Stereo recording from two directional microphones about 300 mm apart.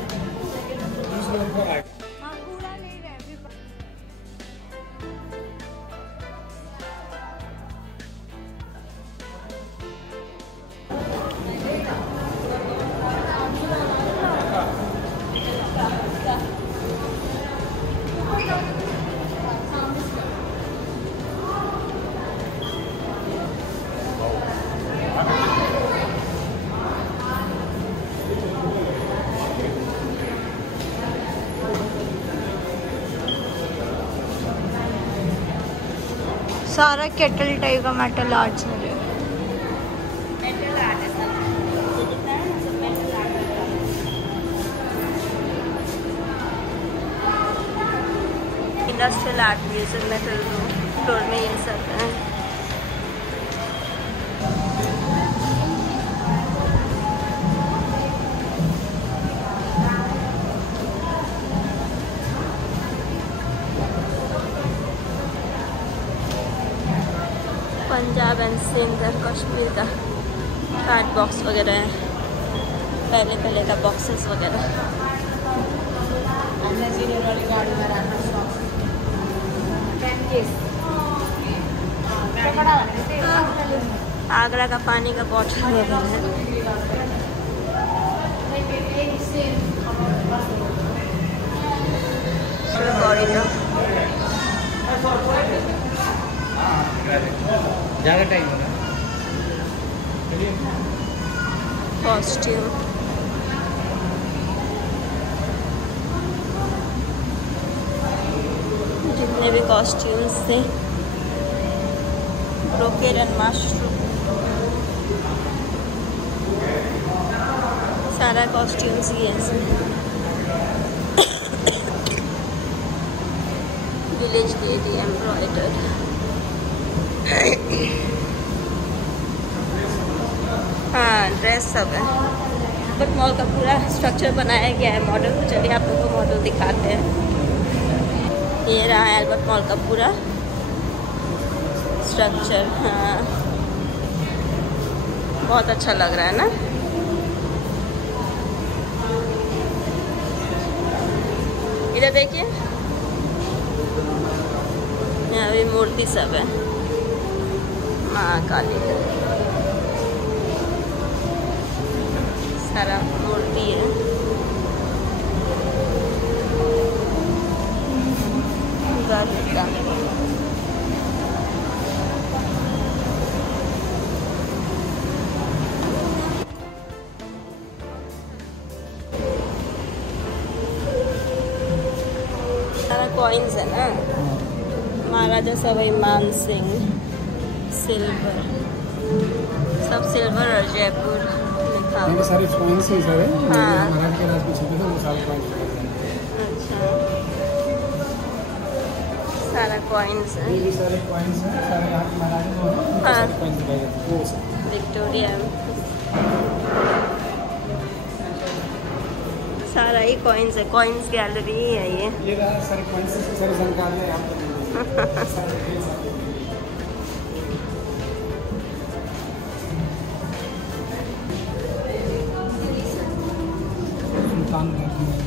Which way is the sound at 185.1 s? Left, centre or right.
Centre.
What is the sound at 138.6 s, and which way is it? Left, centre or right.
Speech, centre.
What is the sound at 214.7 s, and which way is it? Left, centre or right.
Speech, centre.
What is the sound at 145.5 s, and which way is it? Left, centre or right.
Speech, centre.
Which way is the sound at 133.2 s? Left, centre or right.
Centre.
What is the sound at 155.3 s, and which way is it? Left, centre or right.
Speech, centre.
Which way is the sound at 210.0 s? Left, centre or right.
Left.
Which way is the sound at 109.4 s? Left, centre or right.
Centre.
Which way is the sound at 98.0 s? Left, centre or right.
Left.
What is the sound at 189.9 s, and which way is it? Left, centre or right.
Speech, centre.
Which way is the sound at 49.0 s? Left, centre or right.
Centre.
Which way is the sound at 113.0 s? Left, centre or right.
Centre.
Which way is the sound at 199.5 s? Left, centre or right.
Centre.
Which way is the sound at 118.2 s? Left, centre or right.
Centre.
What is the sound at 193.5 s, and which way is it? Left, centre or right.
Speech, centre.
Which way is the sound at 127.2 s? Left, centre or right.
Centre.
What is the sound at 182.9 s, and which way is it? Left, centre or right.
Speech, centre.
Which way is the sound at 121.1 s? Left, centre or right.
Centre.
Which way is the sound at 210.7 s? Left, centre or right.
Centre.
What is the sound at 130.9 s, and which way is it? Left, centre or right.
Speech, centre.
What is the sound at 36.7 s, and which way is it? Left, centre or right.
A woman's voice, centre.